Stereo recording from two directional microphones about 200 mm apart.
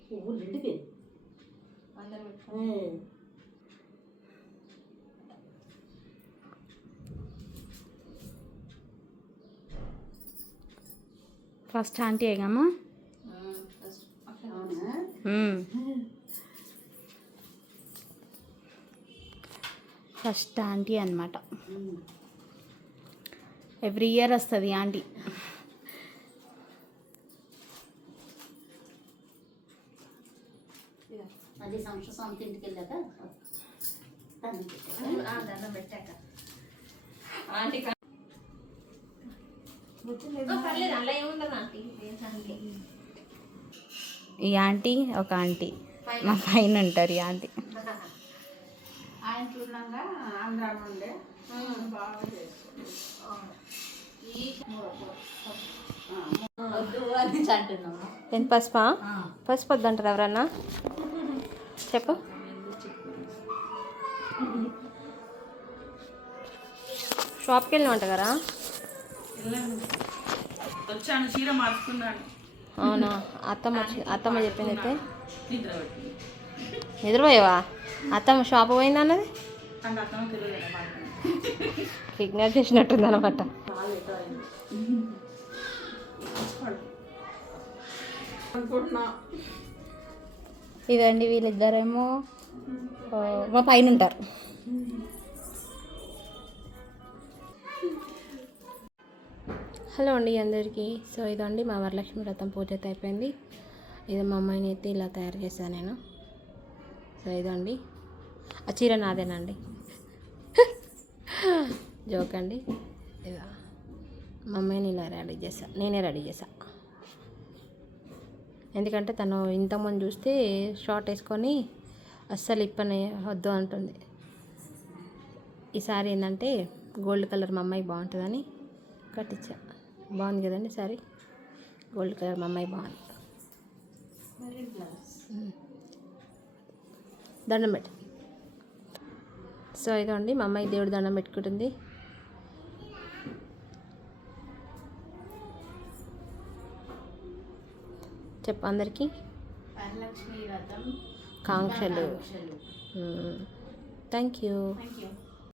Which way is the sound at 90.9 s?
20° right (ahead or behind).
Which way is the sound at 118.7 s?
5° right (ahead or behind).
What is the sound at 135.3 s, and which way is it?
A woman's voice, 15° right (ahead or behind).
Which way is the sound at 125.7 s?
10° right (ahead or behind).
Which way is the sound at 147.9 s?
Centre (ahead or behind).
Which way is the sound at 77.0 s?
Centre (ahead or behind).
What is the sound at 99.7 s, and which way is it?
A woman's voice, 5° right (ahead or behind).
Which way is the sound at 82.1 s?
10° right (ahead or behind).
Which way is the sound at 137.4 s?
10° right (ahead or behind).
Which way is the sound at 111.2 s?
5° right (ahead or behind).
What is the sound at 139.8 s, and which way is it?
A woman's voice, 5° right (ahead or behind).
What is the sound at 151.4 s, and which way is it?
A woman's voice, 10° right (ahead or behind).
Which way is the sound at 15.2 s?
5° right (ahead or behind).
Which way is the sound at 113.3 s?
10° right (ahead or behind).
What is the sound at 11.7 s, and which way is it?
A woman's voice, 5° right (ahead or behind).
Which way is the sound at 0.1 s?
Centre (ahead or behind).